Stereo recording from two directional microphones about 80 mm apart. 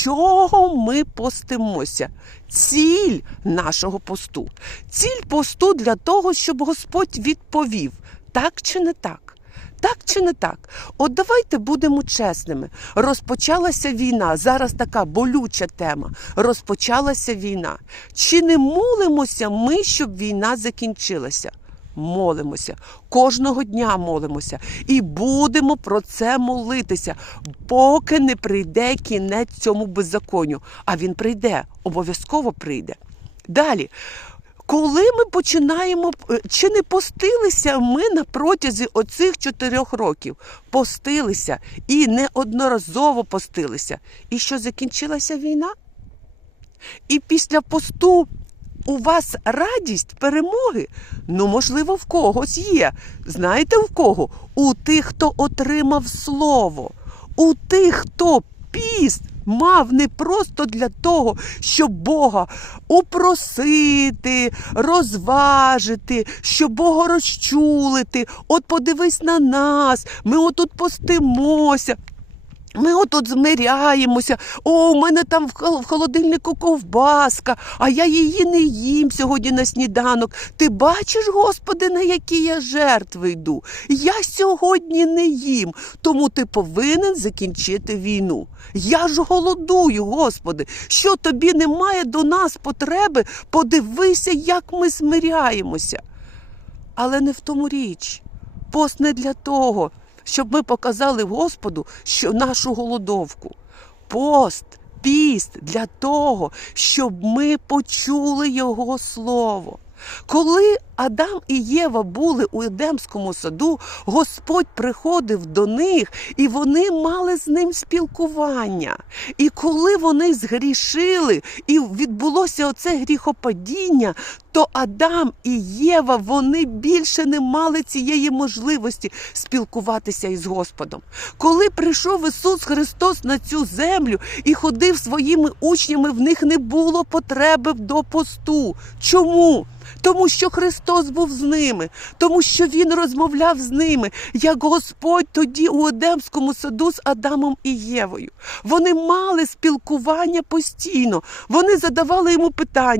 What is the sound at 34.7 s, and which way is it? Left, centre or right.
Speech, left.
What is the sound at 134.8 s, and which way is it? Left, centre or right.
Speech, left.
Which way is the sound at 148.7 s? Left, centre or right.
Left.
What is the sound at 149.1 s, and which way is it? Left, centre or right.
Speech, left.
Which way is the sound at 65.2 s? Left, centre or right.
Left.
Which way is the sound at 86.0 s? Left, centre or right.
Left.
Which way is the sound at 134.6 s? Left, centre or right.
Left.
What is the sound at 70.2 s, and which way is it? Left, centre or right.
Speech, left.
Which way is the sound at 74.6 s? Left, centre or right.
Left.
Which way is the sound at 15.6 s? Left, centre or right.
Left.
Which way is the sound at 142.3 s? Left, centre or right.
Left.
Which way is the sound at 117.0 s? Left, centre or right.
Left.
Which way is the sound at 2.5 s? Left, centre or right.
Left.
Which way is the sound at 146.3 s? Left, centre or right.
Left.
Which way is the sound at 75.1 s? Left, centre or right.
Left.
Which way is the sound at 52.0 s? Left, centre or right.
Left.